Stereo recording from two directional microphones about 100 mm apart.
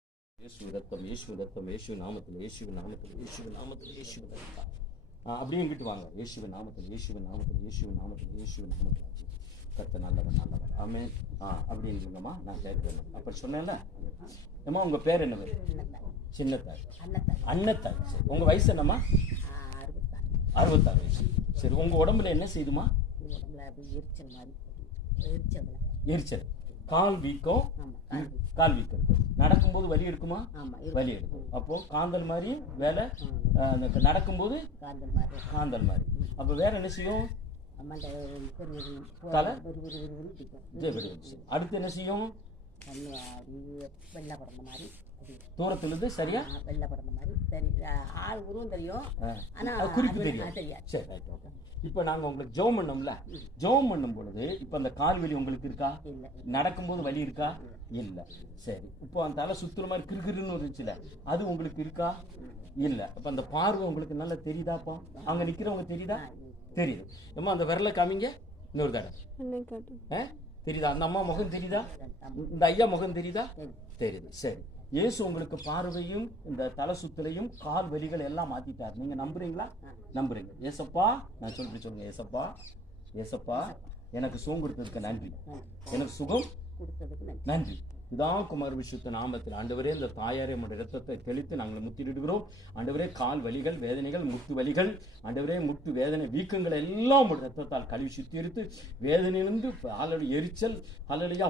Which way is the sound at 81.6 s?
40° left (ahead or behind).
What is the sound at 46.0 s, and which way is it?
A man's voice, 40° left (ahead or behind).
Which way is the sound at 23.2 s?
25° left (ahead or behind).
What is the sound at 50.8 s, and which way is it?
A man's voice, 40° left (ahead or behind).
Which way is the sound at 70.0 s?
40° left (ahead or behind).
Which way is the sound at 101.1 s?
40° left (ahead or behind).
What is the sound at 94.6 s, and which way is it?
A man's voice, 35° left (ahead or behind).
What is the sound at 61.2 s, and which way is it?
Speech, 35° left (ahead or behind).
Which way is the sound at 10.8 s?
40° left (ahead or behind).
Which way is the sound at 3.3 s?
40° left (ahead or behind).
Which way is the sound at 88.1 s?
40° left (ahead or behind).